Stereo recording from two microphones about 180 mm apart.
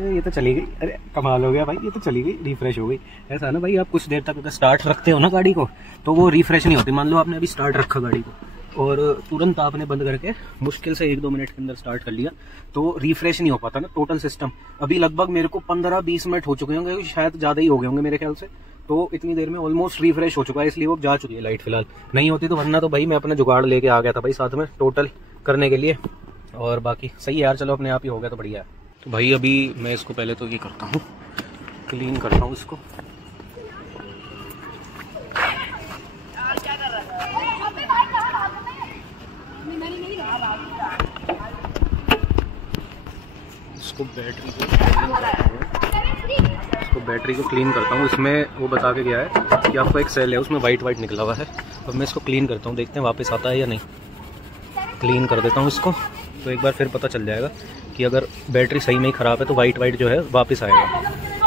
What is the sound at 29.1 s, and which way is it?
A man's voice, 30° right (ahead or behind).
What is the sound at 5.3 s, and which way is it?
Speech, 15° right (ahead or behind).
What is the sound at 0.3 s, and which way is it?
Speech, 10° left (ahead or behind).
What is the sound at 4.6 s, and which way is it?
Speech, 40° right (ahead or behind).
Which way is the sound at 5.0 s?
25° right (ahead or behind).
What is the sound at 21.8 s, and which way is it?
Speech, 30° right (ahead or behind).